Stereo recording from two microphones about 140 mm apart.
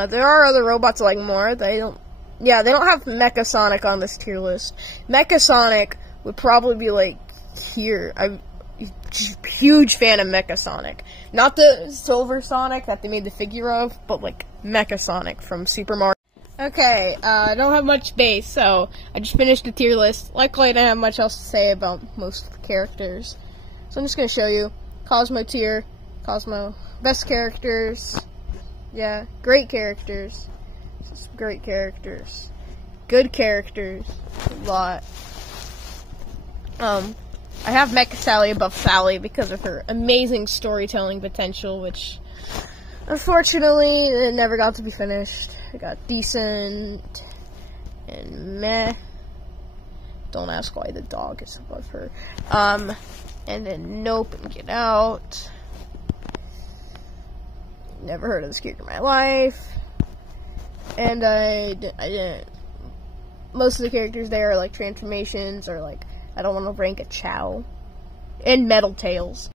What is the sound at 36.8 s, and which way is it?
Speech, 10° right (ahead or behind).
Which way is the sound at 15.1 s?
15° right (ahead or behind).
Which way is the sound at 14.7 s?
5° right (ahead or behind).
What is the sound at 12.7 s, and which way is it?
Speech, 15° right (ahead or behind).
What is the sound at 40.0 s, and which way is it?
A woman's voice, 50° right (ahead or behind).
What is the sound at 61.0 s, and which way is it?
Speech, 20° right (ahead or behind).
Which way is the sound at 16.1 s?
10° right (ahead or behind).